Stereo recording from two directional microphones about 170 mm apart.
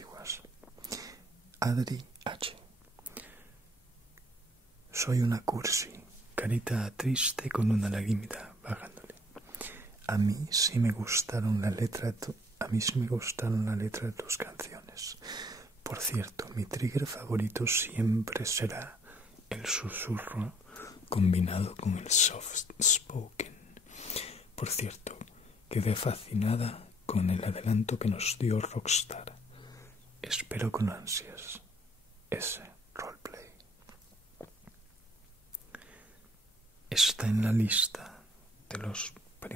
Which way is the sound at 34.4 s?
15° left (ahead or behind).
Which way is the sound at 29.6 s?
20° left (ahead or behind).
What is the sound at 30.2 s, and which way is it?
Speech, 5° right (ahead or behind).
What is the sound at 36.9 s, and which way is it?
Speech, centre (ahead or behind).